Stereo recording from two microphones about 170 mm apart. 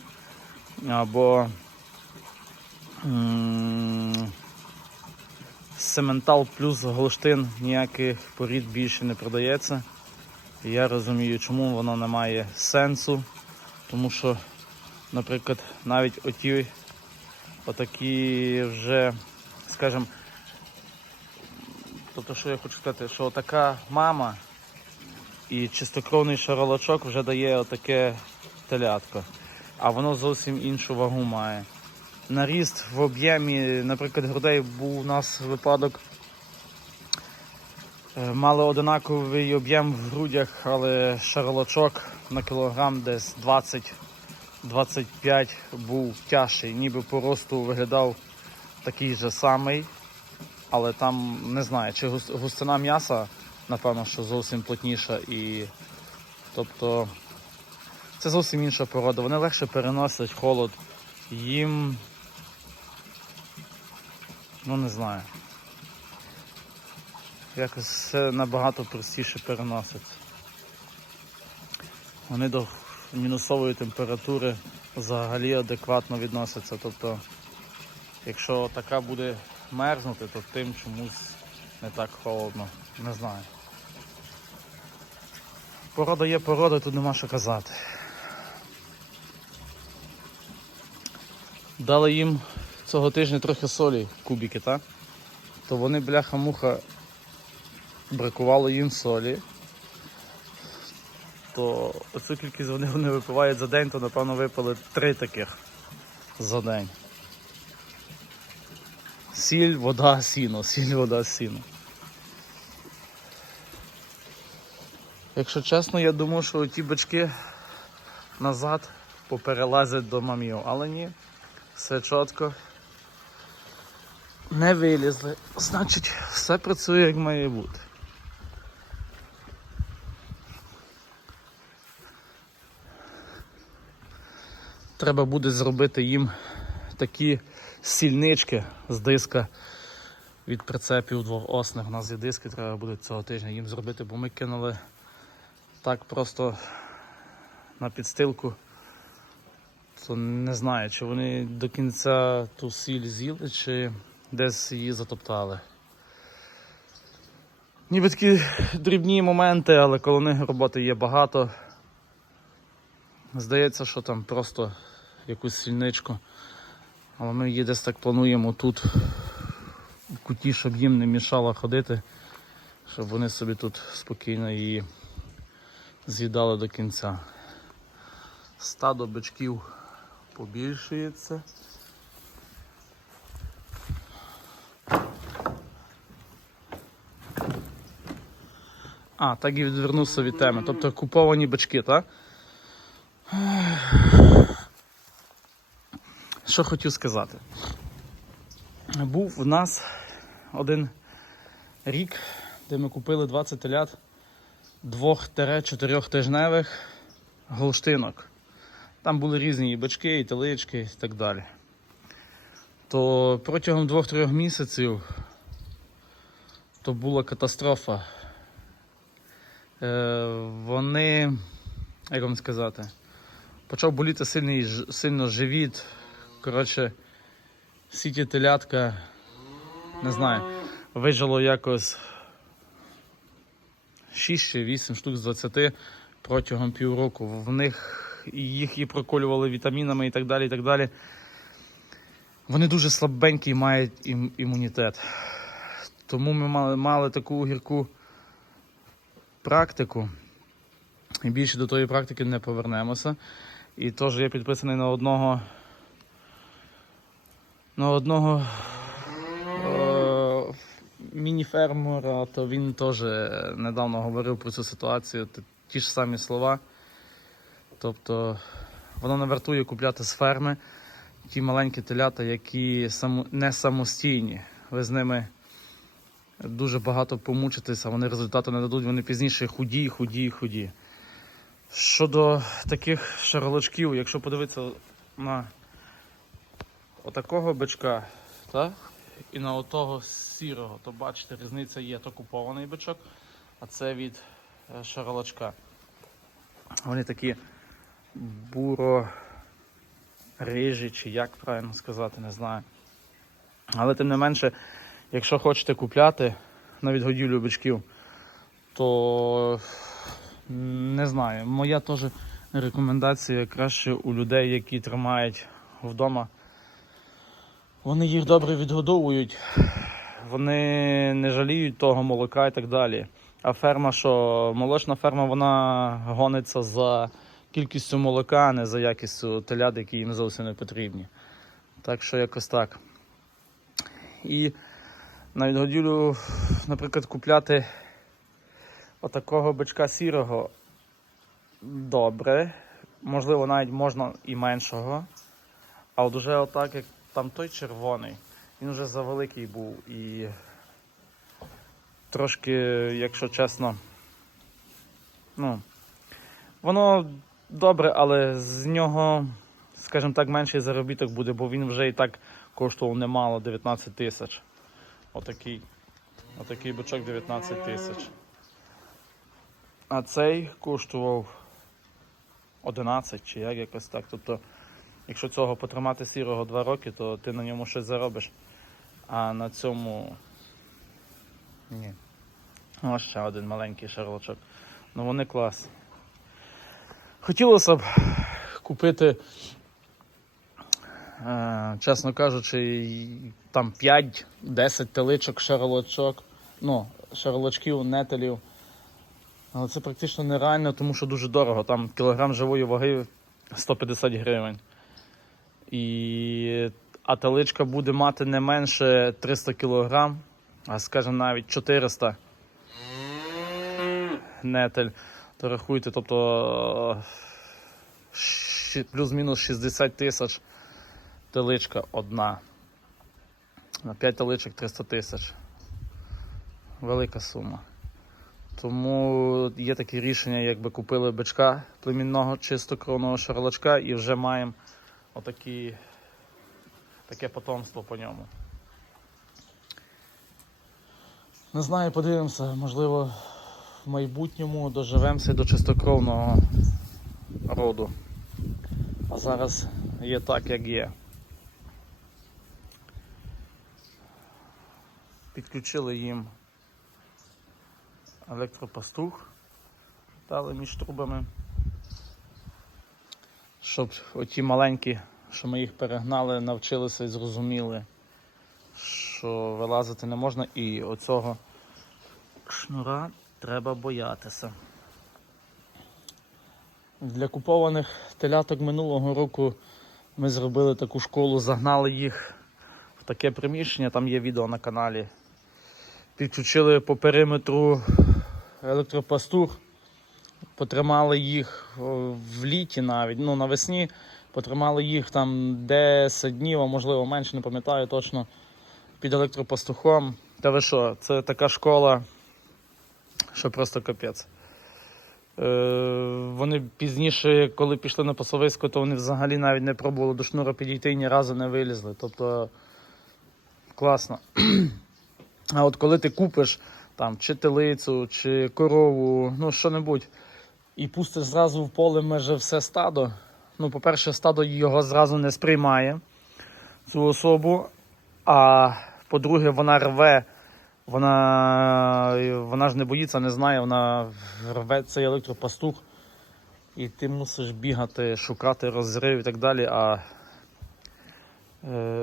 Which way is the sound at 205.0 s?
30° left (ahead or behind).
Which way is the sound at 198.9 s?
30° left (ahead or behind).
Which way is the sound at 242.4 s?
25° left (ahead or behind).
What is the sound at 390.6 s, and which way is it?
Speech, 15° left (ahead or behind).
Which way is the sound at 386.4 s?
10° left (ahead or behind).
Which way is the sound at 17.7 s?
10° left (ahead or behind).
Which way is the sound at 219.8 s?
25° left (ahead or behind).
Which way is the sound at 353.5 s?
15° left (ahead or behind).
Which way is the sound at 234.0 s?
15° left (ahead or behind).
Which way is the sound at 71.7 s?
15° left (ahead or behind).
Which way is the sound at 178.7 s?
20° left (ahead or behind).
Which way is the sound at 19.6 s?
10° left (ahead or behind).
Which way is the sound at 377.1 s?
10° left (ahead or behind).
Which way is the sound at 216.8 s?
25° left (ahead or behind).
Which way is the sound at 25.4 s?
15° left (ahead or behind).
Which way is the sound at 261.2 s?
35° left (ahead or behind).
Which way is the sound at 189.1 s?
20° left (ahead or behind).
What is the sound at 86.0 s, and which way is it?
Speech, 15° left (ahead or behind).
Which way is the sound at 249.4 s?
20° left (ahead or behind).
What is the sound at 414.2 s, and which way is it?
Speech, 15° left (ahead or behind).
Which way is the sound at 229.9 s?
30° left (ahead or behind).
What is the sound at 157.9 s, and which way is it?
Speech, 20° left (ahead or behind).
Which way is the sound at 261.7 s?
20° left (ahead or behind).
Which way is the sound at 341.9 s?
15° left (ahead or behind).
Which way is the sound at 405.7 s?
10° left (ahead or behind).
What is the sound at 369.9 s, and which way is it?
Speech, 10° left (ahead or behind).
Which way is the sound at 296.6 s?
15° left (ahead or behind).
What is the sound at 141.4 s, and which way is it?
Speech, 30° left (ahead or behind).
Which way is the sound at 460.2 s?
15° left (ahead or behind).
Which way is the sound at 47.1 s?
20° left (ahead or behind).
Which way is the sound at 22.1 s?
10° left (ahead or behind).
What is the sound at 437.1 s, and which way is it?
Speech, 10° left (ahead or behind).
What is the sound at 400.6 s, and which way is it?
Speech, 20° left (ahead or behind).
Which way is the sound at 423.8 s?
20° left (ahead or behind).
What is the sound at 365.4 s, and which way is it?
Speech, 50° left (ahead or behind).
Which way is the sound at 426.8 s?
15° left (ahead or behind).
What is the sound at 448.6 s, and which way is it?
Speech, 35° left (ahead or behind).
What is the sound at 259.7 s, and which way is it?
Music, 25° left (ahead or behind).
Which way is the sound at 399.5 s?
35° left (ahead or behind).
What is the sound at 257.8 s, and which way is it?
Speech, 10° left (ahead or behind).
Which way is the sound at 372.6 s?
10° left (ahead or behind).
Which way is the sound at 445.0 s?
25° left (ahead or behind).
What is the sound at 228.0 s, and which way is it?
Speech, 35° left (ahead or behind).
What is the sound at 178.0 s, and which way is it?
Wheeze, 25° left (ahead or behind).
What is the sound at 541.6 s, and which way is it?
A man's voice, 10° left (ahead or behind).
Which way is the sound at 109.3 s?
20° left (ahead or behind).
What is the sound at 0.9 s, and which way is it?
Speech, 10° left (ahead or behind).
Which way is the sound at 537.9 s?
20° left (ahead or behind).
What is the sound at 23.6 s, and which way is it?
Speech, 10° left (ahead or behind).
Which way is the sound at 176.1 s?
30° left (ahead or behind).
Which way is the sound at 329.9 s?
20° left (ahead or behind).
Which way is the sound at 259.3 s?
Centre (ahead or behind).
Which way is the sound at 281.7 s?
20° left (ahead or behind).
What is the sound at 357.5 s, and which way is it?
Speech, 10° left (ahead or behind).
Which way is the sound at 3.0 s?
15° left (ahead or behind).